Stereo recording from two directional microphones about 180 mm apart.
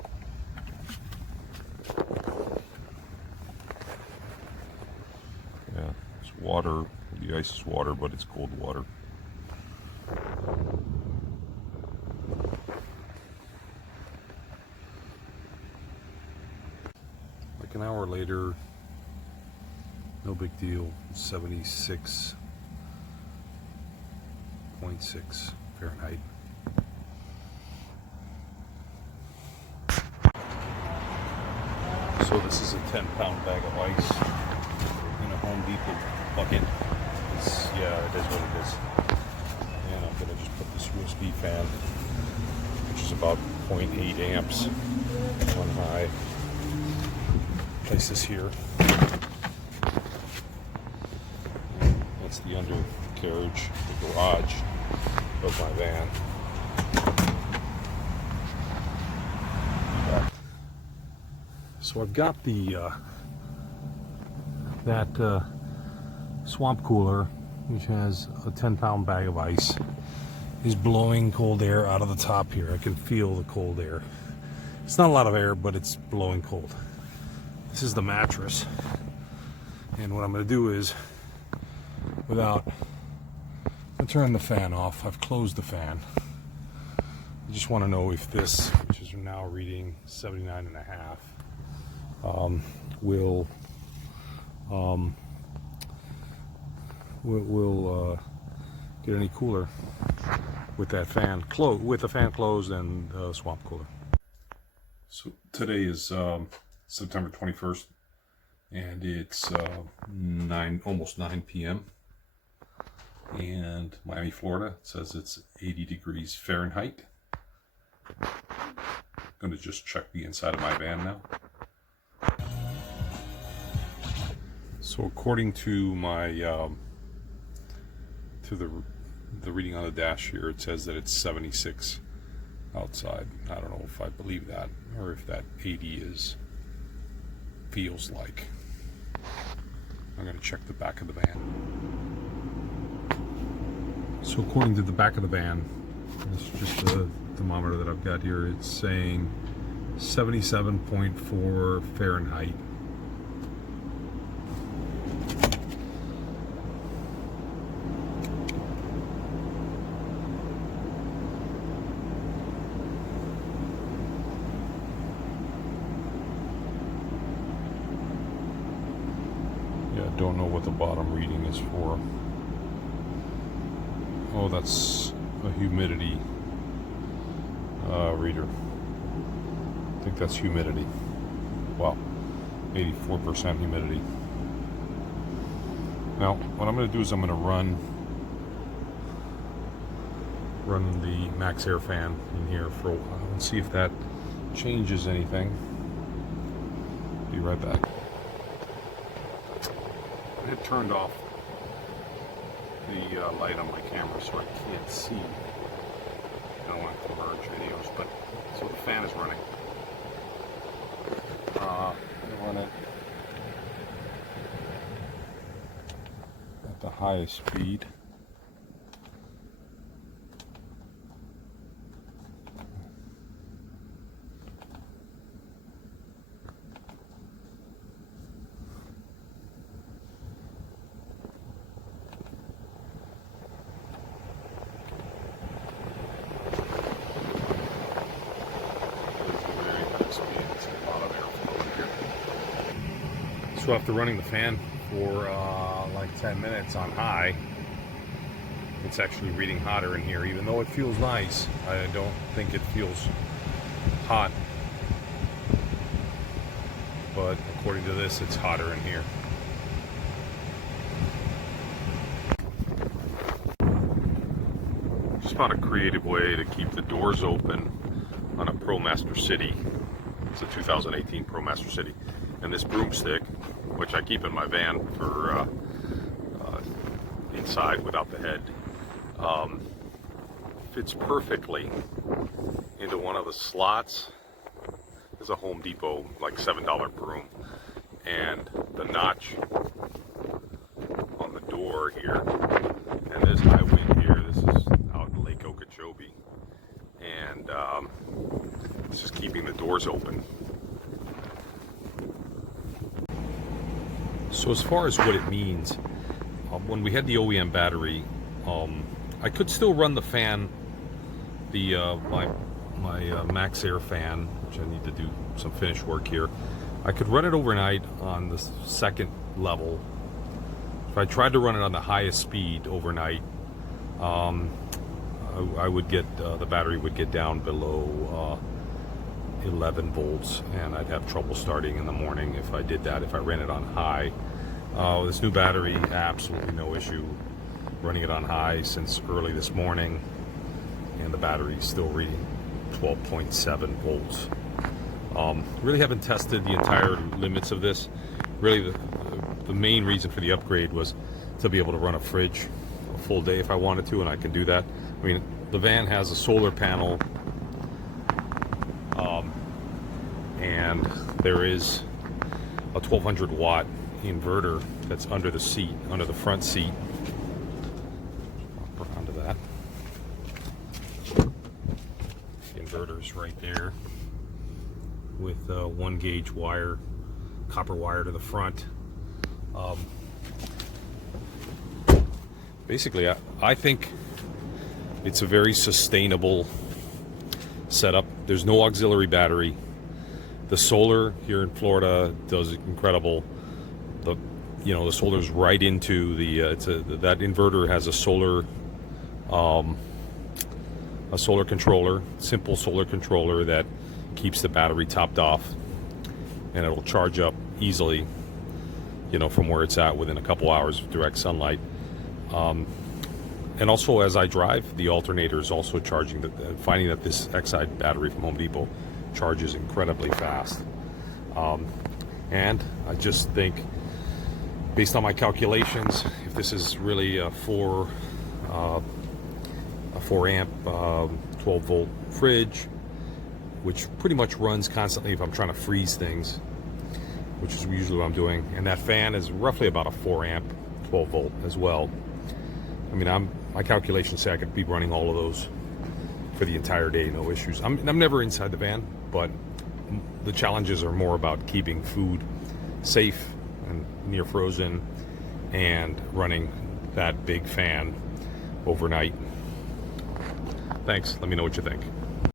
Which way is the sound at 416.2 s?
25° left (ahead or behind).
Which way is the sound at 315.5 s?
Centre (ahead or behind).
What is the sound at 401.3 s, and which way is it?
Speech, 30° left (ahead or behind).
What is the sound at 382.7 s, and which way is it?
Speech, 20° left (ahead or behind).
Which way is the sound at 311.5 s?
Centre (ahead or behind).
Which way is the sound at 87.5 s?
40° left (ahead or behind).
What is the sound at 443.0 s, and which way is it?
Speech, 15° left (ahead or behind).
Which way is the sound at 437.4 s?
20° left (ahead or behind).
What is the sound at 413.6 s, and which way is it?
Speech, 30° left (ahead or behind).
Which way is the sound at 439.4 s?
10° left (ahead or behind).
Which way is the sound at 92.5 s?
45° left (ahead or behind).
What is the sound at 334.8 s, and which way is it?
Speech, 10° left (ahead or behind).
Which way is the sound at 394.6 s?
40° left (ahead or behind).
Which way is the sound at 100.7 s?
25° left (ahead or behind).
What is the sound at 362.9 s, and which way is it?
Speech, 10° left (ahead or behind).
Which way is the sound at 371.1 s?
30° left (ahead or behind).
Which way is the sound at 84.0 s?
35° left (ahead or behind).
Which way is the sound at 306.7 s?
5° left (ahead or behind).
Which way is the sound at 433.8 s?
20° left (ahead or behind).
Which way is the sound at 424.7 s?
20° left (ahead or behind).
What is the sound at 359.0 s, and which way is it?
Vehicle, centre (ahead or behind).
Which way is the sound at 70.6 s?
35° left (ahead or behind).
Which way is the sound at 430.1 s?
15° left (ahead or behind).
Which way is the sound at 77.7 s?
5° left (ahead or behind).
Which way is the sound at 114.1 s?
5° right (ahead or behind).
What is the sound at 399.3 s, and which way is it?
Speech, 25° left (ahead or behind).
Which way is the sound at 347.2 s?
5° left (ahead or behind).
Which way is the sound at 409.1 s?
40° left (ahead or behind).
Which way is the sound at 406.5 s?
35° left (ahead or behind).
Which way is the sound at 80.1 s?
20° left (ahead or behind).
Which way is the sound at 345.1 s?
15° left (ahead or behind).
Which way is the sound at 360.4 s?
20° left (ahead or behind).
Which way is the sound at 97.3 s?
40° left (ahead or behind).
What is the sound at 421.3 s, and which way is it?
Speech, 15° left (ahead or behind).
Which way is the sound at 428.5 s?
20° left (ahead or behind).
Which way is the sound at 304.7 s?
5° left (ahead or behind).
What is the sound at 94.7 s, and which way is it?
Speech, 50° left (ahead or behind).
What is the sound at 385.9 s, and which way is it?
Speech, 35° left (ahead or behind).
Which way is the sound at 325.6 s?
5° left (ahead or behind).